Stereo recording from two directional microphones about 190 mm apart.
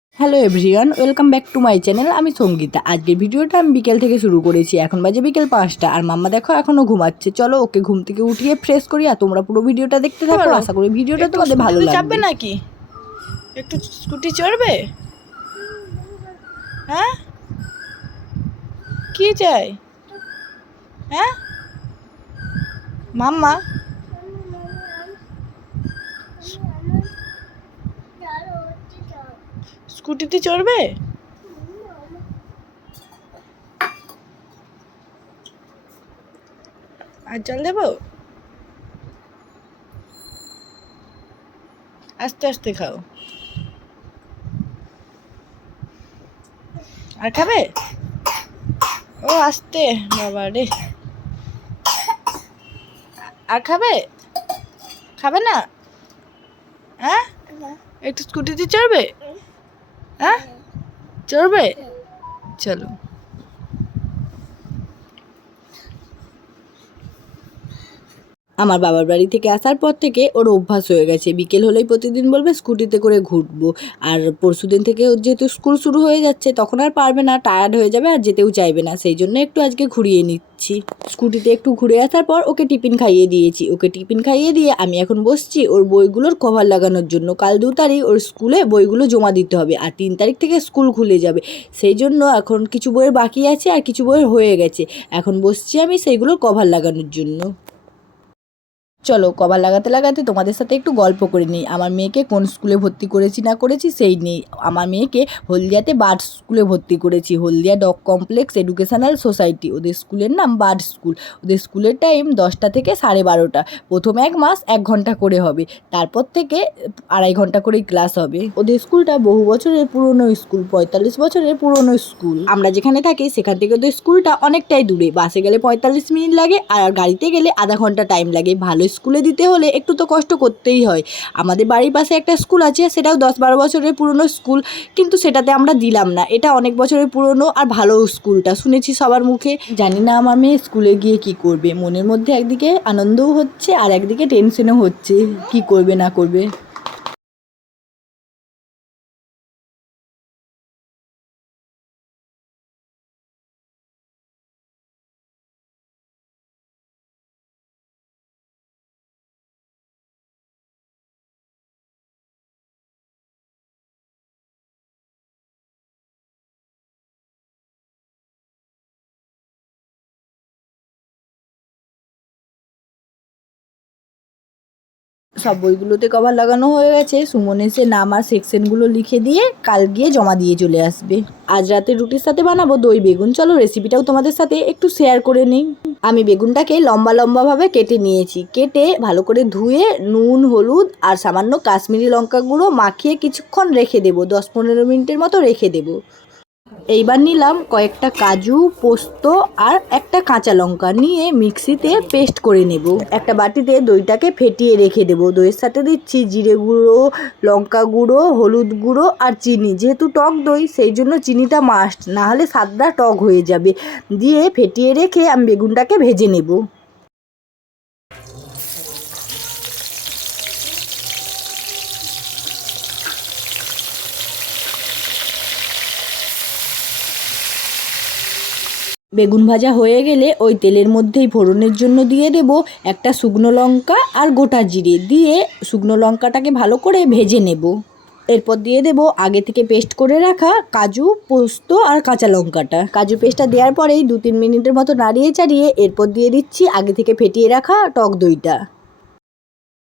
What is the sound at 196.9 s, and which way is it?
Speech, 25° left (ahead or behind).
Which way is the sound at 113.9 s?
25° left (ahead or behind).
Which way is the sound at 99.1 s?
25° left (ahead or behind).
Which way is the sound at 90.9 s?
20° left (ahead or behind).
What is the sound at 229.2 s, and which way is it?
Speech, 30° left (ahead or behind).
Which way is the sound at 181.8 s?
25° left (ahead or behind).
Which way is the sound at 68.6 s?
30° left (ahead or behind).